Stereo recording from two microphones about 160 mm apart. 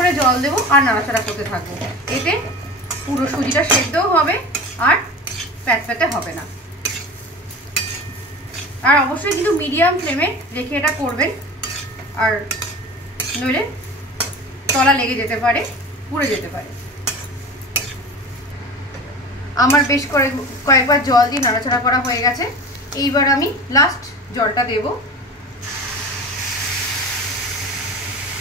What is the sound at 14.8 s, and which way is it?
A woman's voice, 5° left (ahead or behind).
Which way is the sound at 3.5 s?
10° left (ahead or behind).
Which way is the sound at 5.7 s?
5° left (ahead or behind).